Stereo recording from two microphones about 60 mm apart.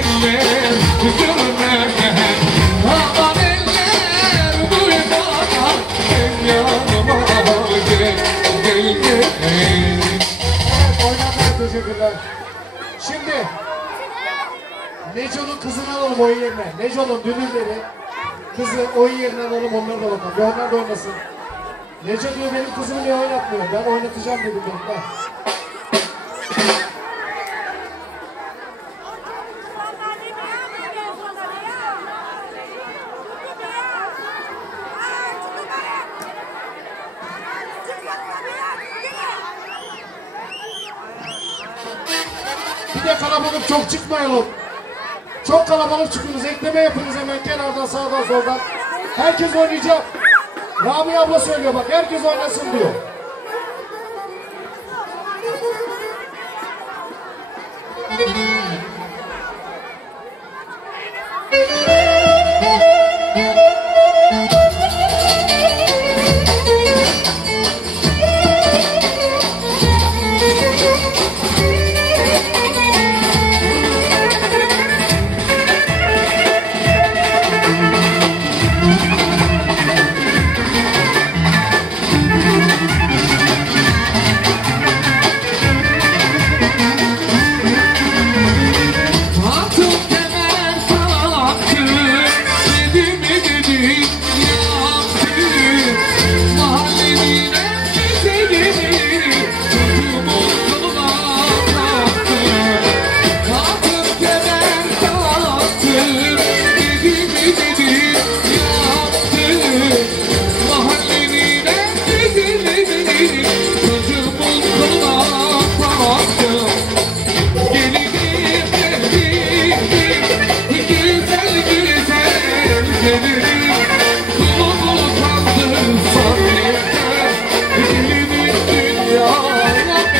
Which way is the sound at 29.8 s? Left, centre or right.
Right.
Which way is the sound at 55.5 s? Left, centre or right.
Centre.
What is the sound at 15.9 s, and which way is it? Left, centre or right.
A man's voice, centre.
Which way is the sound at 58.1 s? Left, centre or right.
Centre.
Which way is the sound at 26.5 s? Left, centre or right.
Centre.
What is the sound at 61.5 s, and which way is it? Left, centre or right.
Music, centre.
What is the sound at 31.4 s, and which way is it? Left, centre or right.
Chatter, right.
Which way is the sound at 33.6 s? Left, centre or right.
Right.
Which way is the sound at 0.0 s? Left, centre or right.
Centre.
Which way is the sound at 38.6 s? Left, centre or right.
Right.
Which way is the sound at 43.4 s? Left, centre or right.
Centre.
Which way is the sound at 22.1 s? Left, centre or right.
Right.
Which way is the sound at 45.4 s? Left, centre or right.
Centre.